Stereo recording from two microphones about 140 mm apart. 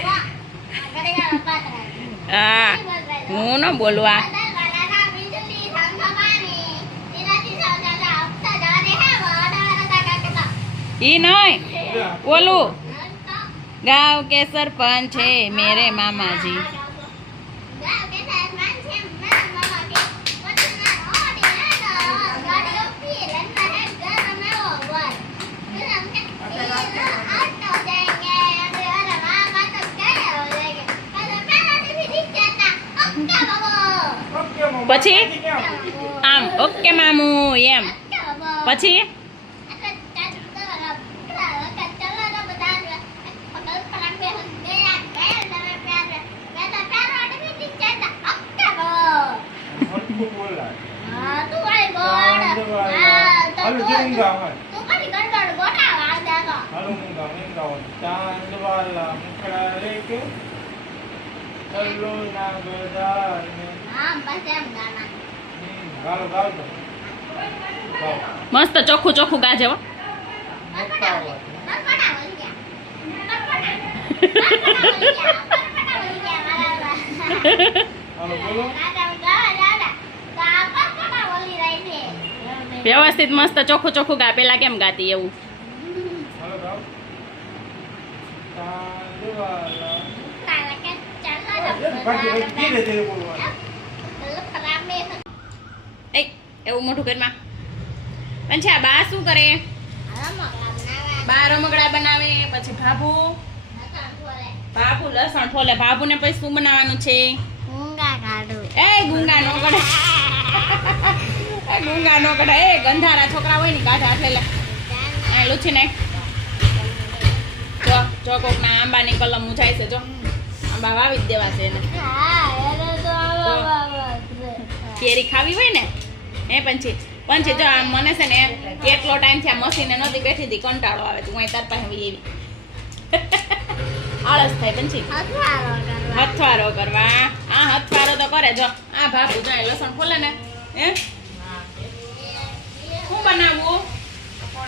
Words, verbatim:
હા હું ન બોલવા ઈ નહીં બોલું गाँव के सरपंच है मेरे मामा जी પછી આમ ઓકે મામુ એમ પછી मस्त ચોખ્ખું ચોખ્ખું ગાજે હો વ્યવસ્થિત મસ્ત ચોખ્ખું ચોખ્ખું ગા પેલા કેમ ગાતી એવું એવું મોટું ઘરમાં પણ છે આ બા શું કરે બા રમકડા બનાવે પછી ભાભુ ભાભુ લસણ ફોલે ભાભુ ને પછી શું બનાવવાનું છે ગુંગા કાઢું એ ગુંગા નો કઢે એ ગુંગા નો કઢે એ ગંધારા છોકરા હોય ને કાઢા એટલે આ લૂછી નાખ જો જો કોક ના આંબાની કલમ મુછાય છે જો આંબા વાવી જ દેવા છે એને કેરી ખાવી હોય ને એ પંછી પંછી જો મને છે ને કેટલો ટાઈમ થી આ મશીને નહોતી બેઠી હતી કંટાળો આવે છે હું તાર પાસે એવી આળસ થાય પંછી હથવારો કરવા આ હથવારો તો કરે જો આ ભાભુ જાય લસણ ફોલે ને હે શું બનાવવું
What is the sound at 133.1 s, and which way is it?
Chicken, 35° left (ahead or behind).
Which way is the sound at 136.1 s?
45° left (ahead or behind).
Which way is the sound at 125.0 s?
55° left (ahead or behind).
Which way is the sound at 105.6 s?
50° left (ahead or behind).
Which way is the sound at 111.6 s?
35° left (ahead or behind).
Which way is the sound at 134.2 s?
35° left (ahead or behind).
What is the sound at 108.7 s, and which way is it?
A man's voice, 45° left (ahead or behind).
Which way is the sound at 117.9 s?
45° left (ahead or behind).